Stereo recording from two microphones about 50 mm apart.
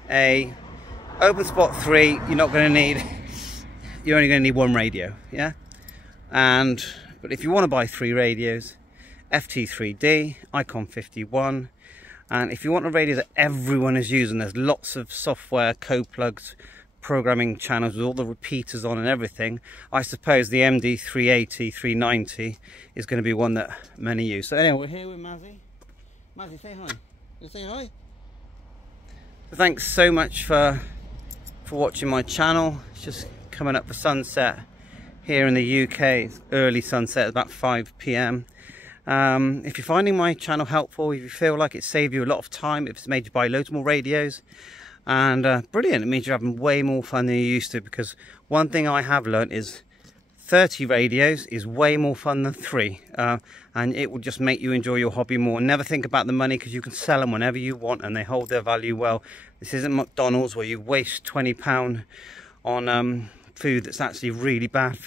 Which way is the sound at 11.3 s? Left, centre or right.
Centre.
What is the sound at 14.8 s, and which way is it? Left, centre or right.
Speech, right.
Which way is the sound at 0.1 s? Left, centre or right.
Right.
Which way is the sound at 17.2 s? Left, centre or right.
Right.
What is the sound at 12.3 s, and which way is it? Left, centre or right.
Speech, right.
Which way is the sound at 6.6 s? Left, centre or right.
Centre.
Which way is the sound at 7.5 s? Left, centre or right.
Right.